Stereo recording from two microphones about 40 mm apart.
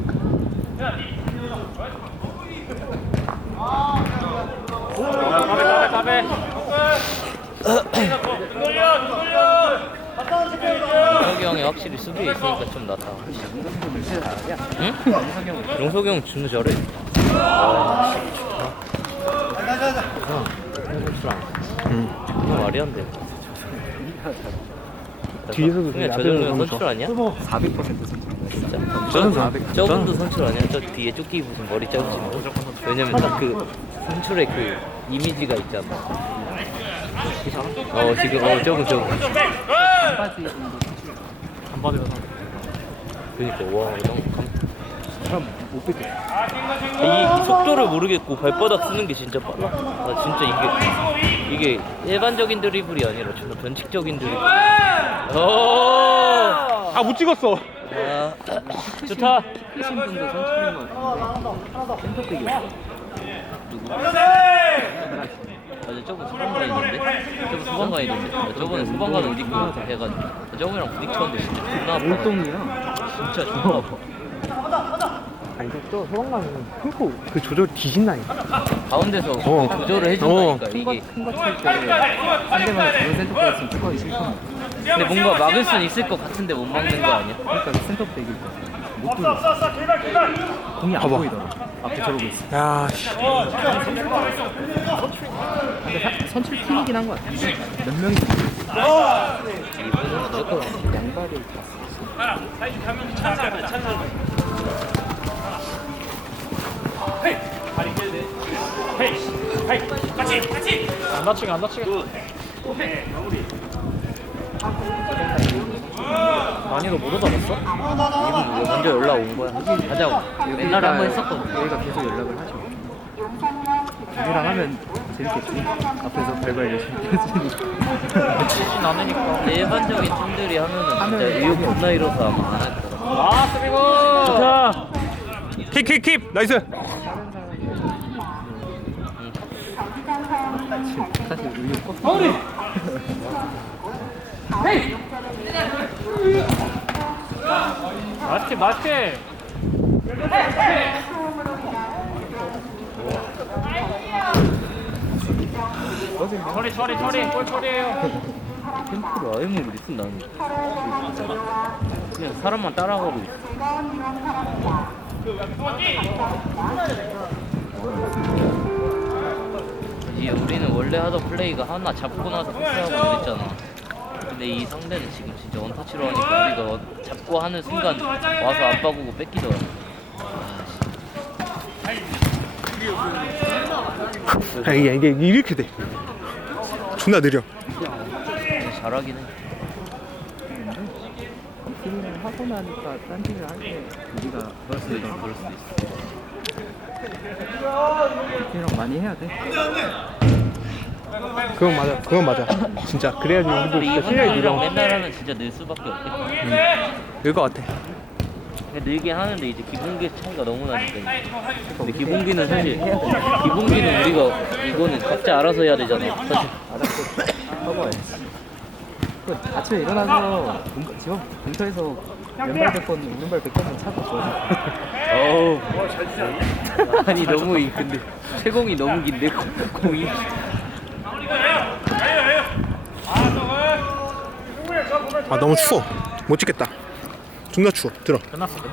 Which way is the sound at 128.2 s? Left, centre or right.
Left.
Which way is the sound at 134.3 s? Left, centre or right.
Left.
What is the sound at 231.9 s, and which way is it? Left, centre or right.
Basketball bounce, left.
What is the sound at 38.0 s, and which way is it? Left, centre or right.
Speech, left.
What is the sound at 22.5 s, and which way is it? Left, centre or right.
Speech, left.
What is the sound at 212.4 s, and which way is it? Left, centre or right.
Speech, left.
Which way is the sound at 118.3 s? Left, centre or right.
Left.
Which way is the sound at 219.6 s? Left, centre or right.
Right.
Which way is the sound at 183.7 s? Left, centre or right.
Left.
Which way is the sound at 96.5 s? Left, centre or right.
Left.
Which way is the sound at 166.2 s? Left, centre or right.
Left.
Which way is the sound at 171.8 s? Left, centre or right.
Left.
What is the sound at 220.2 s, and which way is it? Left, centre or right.
Speech, right.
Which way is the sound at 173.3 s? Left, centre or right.
Centre.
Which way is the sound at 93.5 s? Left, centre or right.
Left.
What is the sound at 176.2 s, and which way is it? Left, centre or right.
Speech, left.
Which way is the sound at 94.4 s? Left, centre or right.
Left.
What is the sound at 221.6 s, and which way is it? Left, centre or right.
Speech, right.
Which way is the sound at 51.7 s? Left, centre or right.
Left.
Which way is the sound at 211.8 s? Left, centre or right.
Left.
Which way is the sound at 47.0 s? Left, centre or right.
Left.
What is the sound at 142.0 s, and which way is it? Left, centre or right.
Speech, centre.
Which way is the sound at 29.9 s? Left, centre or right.
Left.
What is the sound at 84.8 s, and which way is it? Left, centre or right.
Speech, left.